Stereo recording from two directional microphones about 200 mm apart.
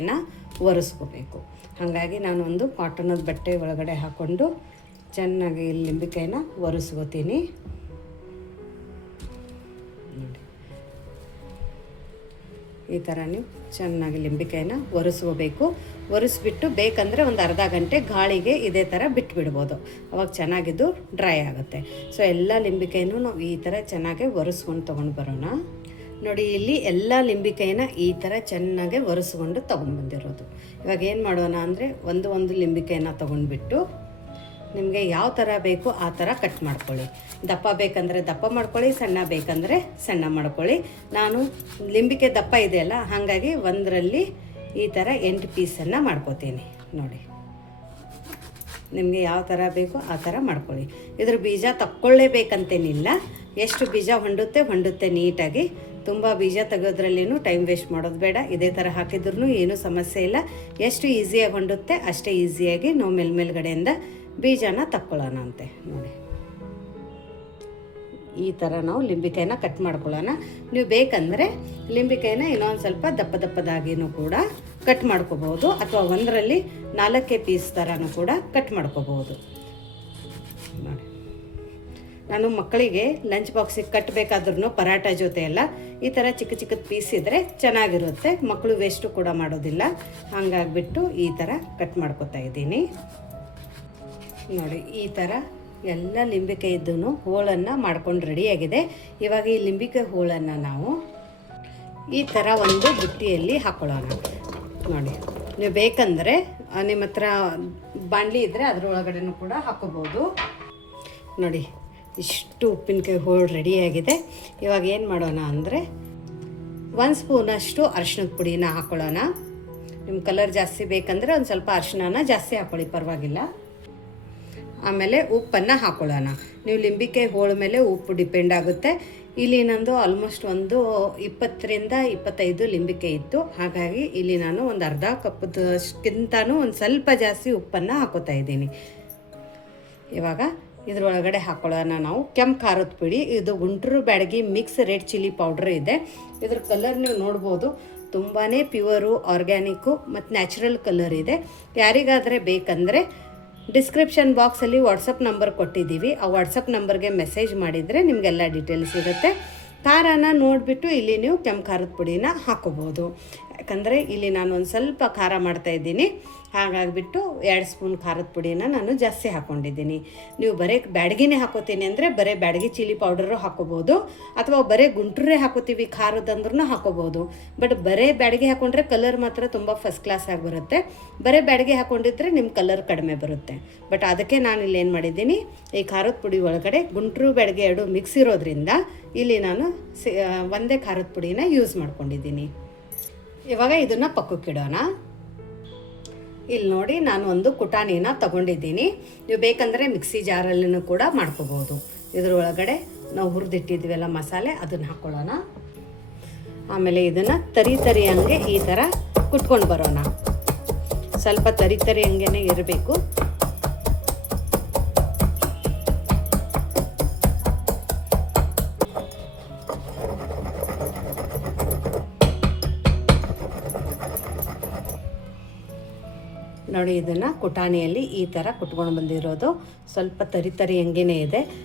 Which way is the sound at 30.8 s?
40° left (ahead or behind).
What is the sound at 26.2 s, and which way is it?
A woman's voice, 40° left (ahead or behind).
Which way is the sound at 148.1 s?
40° left (ahead or behind).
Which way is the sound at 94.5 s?
45° left (ahead or behind).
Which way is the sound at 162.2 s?
40° left (ahead or behind).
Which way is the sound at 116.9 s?
35° left (ahead or behind).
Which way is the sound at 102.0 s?
40° left (ahead or behind).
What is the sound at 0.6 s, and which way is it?
A woman's voice, 40° left (ahead or behind).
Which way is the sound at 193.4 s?
30° left (ahead or behind).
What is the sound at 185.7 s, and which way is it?
Speech, 40° left (ahead or behind).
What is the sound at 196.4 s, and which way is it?
Speech, 35° left (ahead or behind).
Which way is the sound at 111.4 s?
35° left (ahead or behind).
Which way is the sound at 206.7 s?
35° left (ahead or behind).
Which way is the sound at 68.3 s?
25° left (ahead or behind).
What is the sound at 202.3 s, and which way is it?
Speech, 40° left (ahead or behind).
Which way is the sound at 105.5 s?
35° left (ahead or behind).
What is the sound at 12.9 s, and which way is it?
A woman's voice, 45° left (ahead or behind).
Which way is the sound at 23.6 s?
35° left (ahead or behind).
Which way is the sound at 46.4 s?
40° left (ahead or behind).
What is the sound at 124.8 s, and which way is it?
A woman's voice, 40° left (ahead or behind).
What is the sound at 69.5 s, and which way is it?
A woman's voice, 30° left (ahead or behind).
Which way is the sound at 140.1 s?
40° left (ahead or behind).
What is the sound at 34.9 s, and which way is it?
A woman's voice, 40° left (ahead or behind).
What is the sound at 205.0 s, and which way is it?
Speech, 50° left (ahead or behind).